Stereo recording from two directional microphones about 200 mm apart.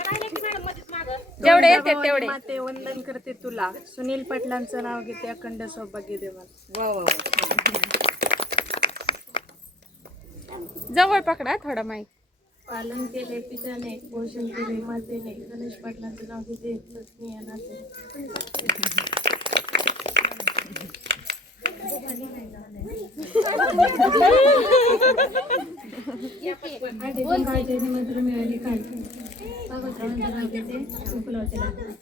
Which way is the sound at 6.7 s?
30° left (ahead or behind).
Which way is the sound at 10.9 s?
Centre (ahead or behind).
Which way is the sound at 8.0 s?
30° left (ahead or behind).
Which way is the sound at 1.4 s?
Centre (ahead or behind).